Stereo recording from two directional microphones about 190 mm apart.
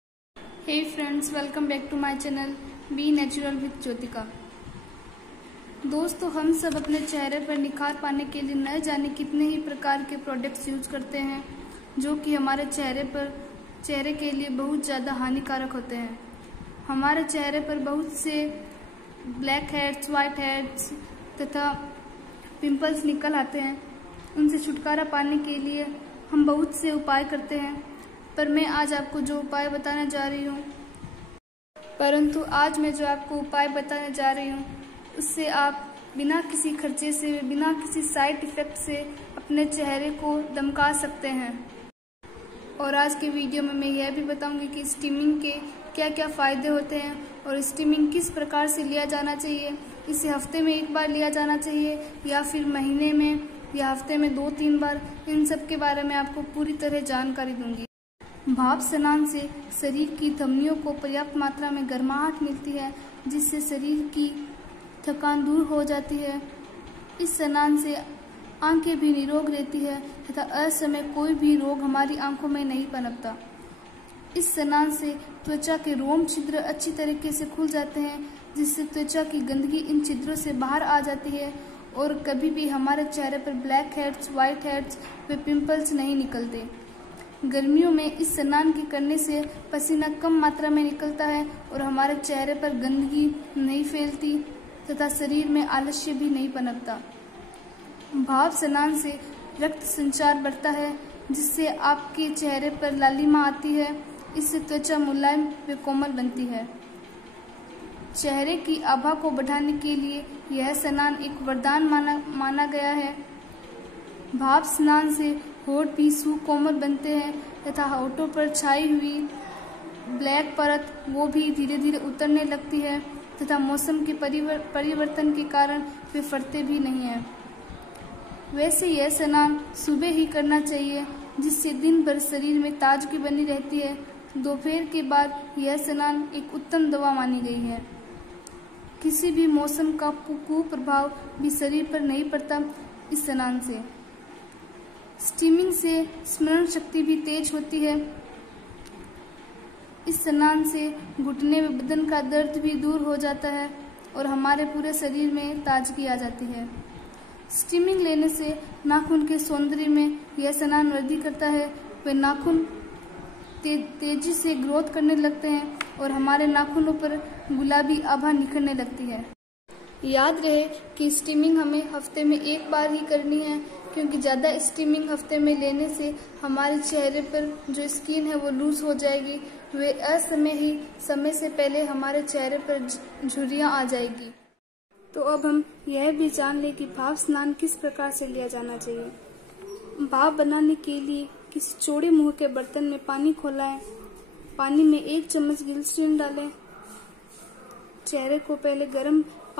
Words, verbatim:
Hey friends, welcome back to my channel Be Natural with Jyotika. दोस्तों, हम सब अपने चेहरे पर निखार पाने के लिए न जाने कितने ही प्रकार के प्रोडक्ट्स यूज करते हैं जो कि हमारे चेहरे पर चेहरे के लिए बहुत ज़्यादा हानिकारक होते हैं। हमारे चेहरे पर बहुत से ब्लैक हेड्स, वाइट हेड्स तथा पिंपल्स निकल आते हैं। उनसे छुटकारा पाने के लिए हम बहुत से उपाय करते हैं, पर मैं आज आपको जो उपाय बताने जा रही हूँ परंतु आज मैं जो आपको उपाय बताने जा रही हूँ उससे आप बिना किसी खर्चे से, बिना किसी साइड इफ़ेक्ट से अपने चेहरे को दमका सकते हैं। और आज के वीडियो में मैं यह भी बताऊंगी कि स्टीमिंग के क्या क्या फ़ायदे होते हैं और स्टीमिंग किस प्रकार से लिया जाना चाहिए। इसे हफ्ते में एक बार लिया जाना चाहिए या फिर महीने में या हफ्ते में दो तीन बार, इन सब के बारे में आपको पूरी तरह जानकारी दूंगी। भाप स्नान से शरीर की धमनियों को पर्याप्त मात्रा में गर्माहट मिलती है, जिससे शरीर की थकान दूर हो जाती है। इस स्नान से आंखें भी निरोग रहती है तथा असमय कोई भी रोग हमारी आंखों में नहीं पनपता। इस स्नान से त्वचा के रोम छिद्र अच्छी तरीके से खुल जाते हैं, जिससे त्वचा की गंदगी इन छिद्रों से बाहर आ जाती है और कभी भी हमारे चेहरे पर ब्लैक हेड्स, वाइट हेड्स व पिंपल्स नहीं निकलते। गर्मियों में इस स्नान के करने से पसीना कम मात्रा में निकलता है और हमारे चेहरे पर गंदगी नहीं फैलती तथा शरीर में आलस्य भी नहीं पनपता। भाप स्नान से रक्त संचार बढ़ता है, जिससे आपके चेहरे पर लालिमा आती है। इससे त्वचा मुलायम व कोमल बनती है। चेहरे की आभा को बढ़ाने के लिए यह स्नान एक वरदान माना माना गया है। भाप स्नान से होठ भी सुकोमल बनते हैं तथा होठों पर छाई हुई ब्लैक परत वो भी धीरे धीरे उतरने लगती है तथा मौसम के परिवर, परिवर्तन के कारण वे फटते भी नहीं हैं। वैसे यह स्नान सुबह ही करना चाहिए, जिससे दिन भर शरीर में ताजगी बनी रहती है। दोपहर के बाद यह स्नान एक उत्तम दवा मानी गई है। किसी भी मौसम का कुप्रभाव भी शरीर पर नहीं पड़ता इस स्नान से। स्टीमिंग से स्मरण शक्ति भी तेज होती है। इस स्नान से घुटने व बदन का दर्द भी दूर हो जाता है और हमारे पूरे शरीर में ताजगी आ जाती है। स्टीमिंग लेने से नाखून के सौंदर्य में यह स्नान वृद्धि करता है। वे नाखून ते, तेजी से ग्रोथ करने लगते हैं और हमारे नाखूनों पर गुलाबी आभा निखरने लगती है। याद रहे कि स्टीमिंग हमें हफ्ते में एक बार ही करनी है, क्योंकि ज़्यादा स्टीमिंग हफ्ते में लेने से हमारे चेहरे पर जो स्किन है वो लूज हो जाएगी। वे असमय ही समय से पहले हमारे चेहरे पर झुर्रियाँ आ जाएगी। तो अब हम यह भी जान लें कि भाप स्नान किस प्रकार से लिया जाना चाहिए। भाप बनाने के लिए किसी चौड़े मुंह के बर्तन में पानी खौलाएं। पानी में एक चम्मच ग्लिसरीन डालें। चेहरे को पहले गर्म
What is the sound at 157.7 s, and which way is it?
A woman's voice, 15° left (ahead or behind).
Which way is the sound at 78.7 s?
20° left (ahead or behind).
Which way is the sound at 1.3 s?
15° left (ahead or behind).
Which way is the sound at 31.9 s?
30° left (ahead or behind).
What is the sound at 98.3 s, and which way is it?
A woman's voice, 15° left (ahead or behind).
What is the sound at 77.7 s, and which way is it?
Music, 20° left (ahead or behind).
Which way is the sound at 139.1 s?
20° left (ahead or behind).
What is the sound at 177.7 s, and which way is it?
A woman's voice, 20° left (ahead or behind).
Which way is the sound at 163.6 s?
20° left (ahead or behind).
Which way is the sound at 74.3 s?
20° left (ahead or behind).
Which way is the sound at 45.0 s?
15° left (ahead or behind).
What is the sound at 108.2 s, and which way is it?
A woman's voice, 15° left (ahead or behind).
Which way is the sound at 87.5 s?
15° left (ahead or behind).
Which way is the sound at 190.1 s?
30° left (ahead or behind).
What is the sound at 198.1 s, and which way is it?
A woman's voice, 35° left (ahead or behind).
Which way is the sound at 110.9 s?
15° left (ahead or behind).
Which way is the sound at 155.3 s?
20° left (ahead or behind).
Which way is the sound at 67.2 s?
20° left (ahead or behind).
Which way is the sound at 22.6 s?
15° left (ahead or behind).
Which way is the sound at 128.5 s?
15° left (ahead or behind).